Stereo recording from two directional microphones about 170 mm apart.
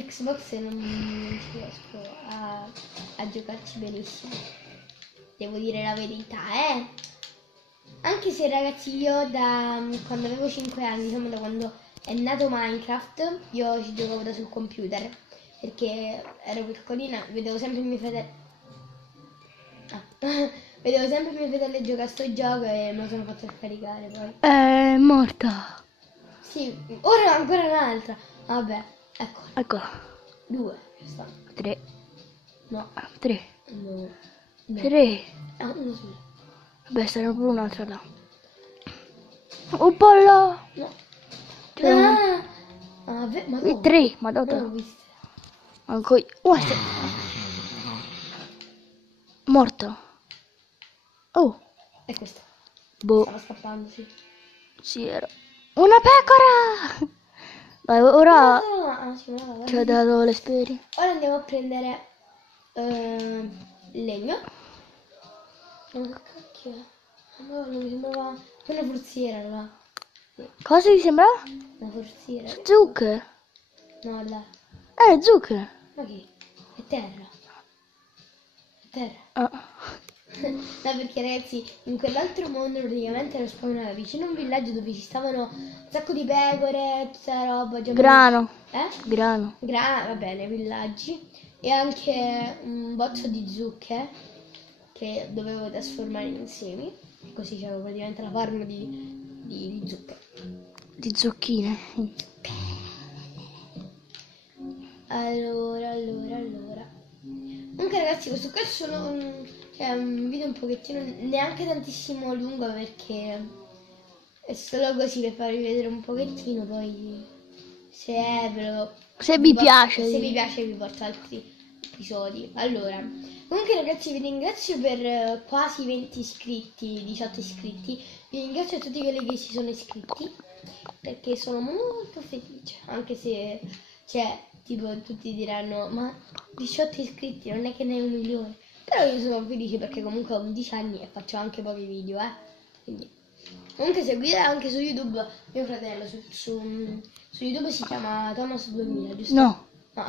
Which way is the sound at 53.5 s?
40° left (ahead or behind).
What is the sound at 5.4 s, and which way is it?
A child's voice, 40° left (ahead or behind).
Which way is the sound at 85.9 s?
40° left (ahead or behind).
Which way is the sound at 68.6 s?
45° left (ahead or behind).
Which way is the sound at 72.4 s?
5° left (ahead or behind).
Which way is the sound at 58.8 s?
45° left (ahead or behind).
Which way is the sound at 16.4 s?
40° left (ahead or behind).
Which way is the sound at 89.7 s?
45° left (ahead or behind).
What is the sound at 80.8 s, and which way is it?
A woman's voice, 40° left (ahead or behind).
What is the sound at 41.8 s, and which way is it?
A child's voice, 5° right (ahead or behind).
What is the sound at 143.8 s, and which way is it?
A woman's voice, 45° left (ahead or behind).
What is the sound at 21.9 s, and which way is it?
A woman's voice, 40° left (ahead or behind).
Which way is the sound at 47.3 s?
40° left (ahead or behind).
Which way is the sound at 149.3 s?
10° left (ahead or behind).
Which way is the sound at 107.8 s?
45° left (ahead or behind).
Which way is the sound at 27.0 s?
45° left (ahead or behind).